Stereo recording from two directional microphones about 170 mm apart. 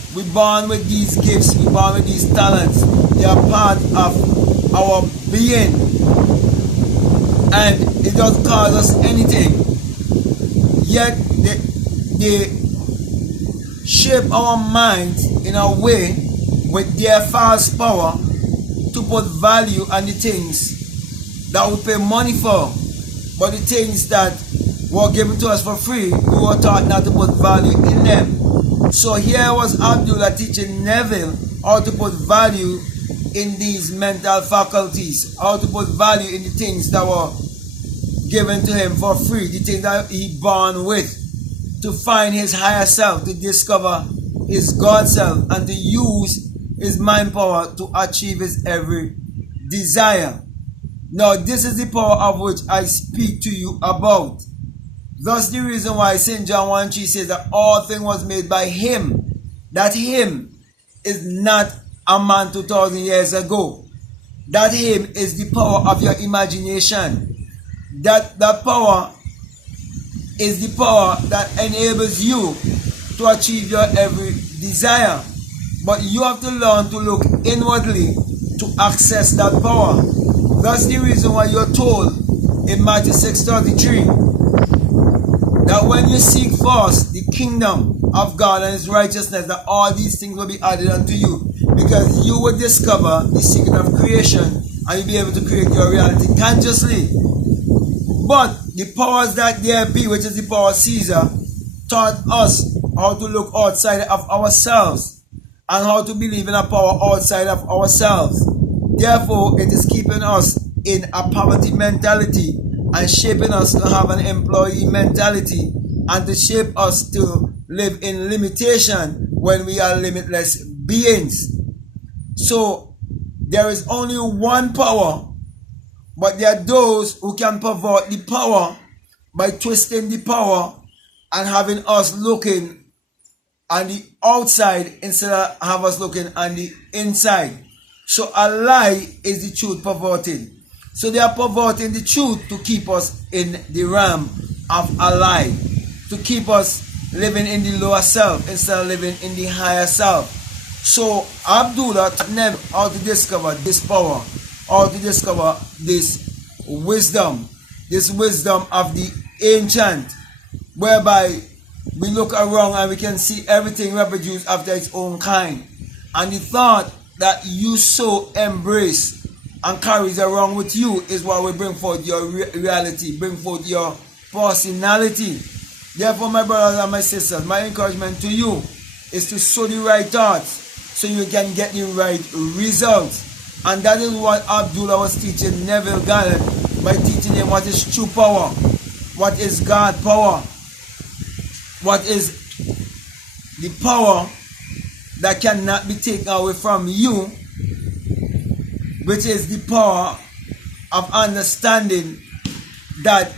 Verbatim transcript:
We born with these gifts, we born with these talents. They are part of our being. And it doesn't cause us anything. Yet they, they shape our minds in a way with their false power to put value on the things that we pay money for. But the things that were given to us for free, we were taught not to put value in them. So here was Abdullah teaching Neville how to put value in these mental faculties, how to put value in the things that were given to him for free, the things that he born with, to find his higher self, to discover his God self, and to use his mind power to achieve his every desire. Now this is the power of which I speak to you about. Thus the reason why Saint John one three says that all things was made by him. That him is not a man two thousand years ago. That him is the power of your imagination. That, that power is the power that enables you to achieve your every desire. But you have to learn to look inwardly to access that power. That's the reason why you're told in Matthew six thirty-three that when you seek first the kingdom of God and his righteousness, that all these things will be added unto you, because you will discover the secret of creation and you'll be able to create your reality consciously. But the powers that there be, which is the power of Caesar, taught us how to look outside of ourselves and how to believe in a power outside of ourselves. Therefore, it is keeping us in a poverty mentality and shaping us to have an employee mentality and to shape us to live in limitation when we are limitless beings. So, there is only one power, but there are those who can pervert the power by twisting the power and having us looking on the outside instead of have us looking on the inside. So a lie is the truth perverted. So they are perverting the truth to keep us in the realm of a lie, to keep us living in the lower self instead of living in the higher self. So Abdullah never how to discover this power, how to discover this wisdom, this wisdom of the ancient, whereby we look around and we can see everything reproduced after its own kind. And the thought that you so embrace and carries around with you is what will bring forth your re reality, bring forth your personality. Therefore, my brothers and my sisters, my encouragement to you is to sow the right thoughts so you can get the right results. And that is what Abdullah was teaching Neville Gallen by teaching him what is true power, what is God power, what is the power that cannot be taken away from you, which is the power of understanding that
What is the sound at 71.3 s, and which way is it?
Speech, 30° right (ahead or behind).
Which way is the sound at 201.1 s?
5° right (ahead or behind).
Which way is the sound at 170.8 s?
30° right (ahead or behind).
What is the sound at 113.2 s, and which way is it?
Speech, 30° right (ahead or behind).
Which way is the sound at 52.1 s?
5° right (ahead or behind).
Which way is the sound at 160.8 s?
5° right (ahead or behind).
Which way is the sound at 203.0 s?
5° right (ahead or behind).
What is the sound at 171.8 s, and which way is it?
A man's voice, 30° right (ahead or behind).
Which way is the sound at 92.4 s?
5° right (ahead or behind).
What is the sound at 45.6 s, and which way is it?
A man's voice, 5° right (ahead or behind).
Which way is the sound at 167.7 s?
30° right (ahead or behind).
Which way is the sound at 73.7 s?
5° right (ahead or behind).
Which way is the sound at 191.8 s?
10° right (ahead or behind).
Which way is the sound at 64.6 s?
30° right (ahead or behind).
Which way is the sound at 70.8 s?
5° right (ahead or behind).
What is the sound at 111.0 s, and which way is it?
Speech, 5° right (ahead or behind).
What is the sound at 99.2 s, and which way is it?
Speech, 5° right (ahead or behind).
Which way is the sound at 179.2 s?
30° right (ahead or behind).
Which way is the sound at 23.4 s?
5° right (ahead or behind).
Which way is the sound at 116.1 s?
5° right (ahead or behind).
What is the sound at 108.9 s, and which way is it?
Speech, 30° right (ahead or behind).